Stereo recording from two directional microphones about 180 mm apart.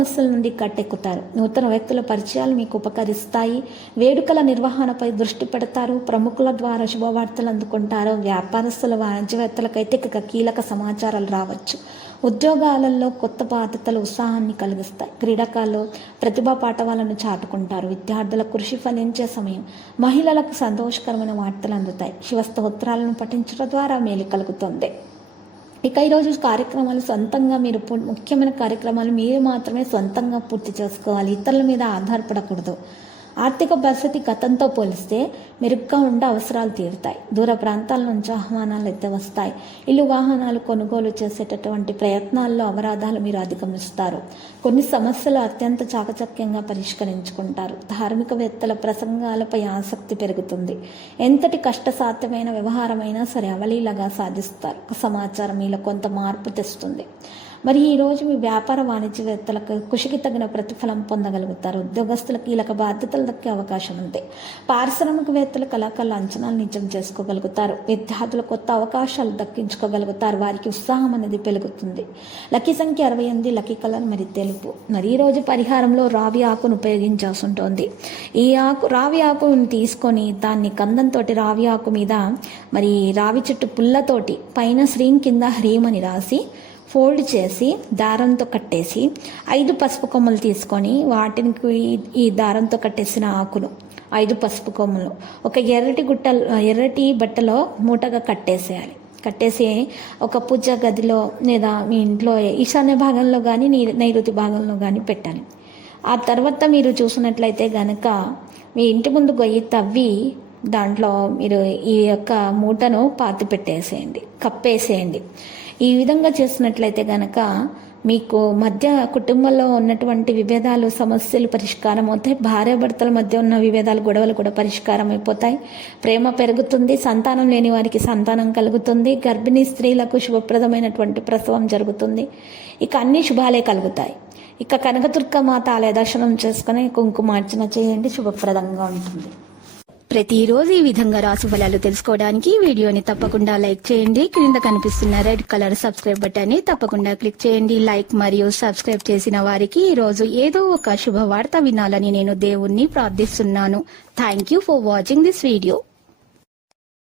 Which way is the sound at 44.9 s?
35° right (ahead or behind).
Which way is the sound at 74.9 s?
45° right (ahead or behind).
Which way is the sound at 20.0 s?
30° right (ahead or behind).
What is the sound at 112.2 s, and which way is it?
A woman's voice, 50° right (ahead or behind).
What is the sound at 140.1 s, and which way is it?
A woman's voice, 90° right.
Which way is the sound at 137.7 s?
15° right (ahead or behind).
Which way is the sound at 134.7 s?
45° right (ahead or behind).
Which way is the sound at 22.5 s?
35° right (ahead or behind).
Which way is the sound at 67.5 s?
30° right (ahead or behind).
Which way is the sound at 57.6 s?
35° right (ahead or behind).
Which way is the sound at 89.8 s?
55° right (ahead or behind).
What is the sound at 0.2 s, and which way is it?
A woman's voice, 35° right (ahead or behind).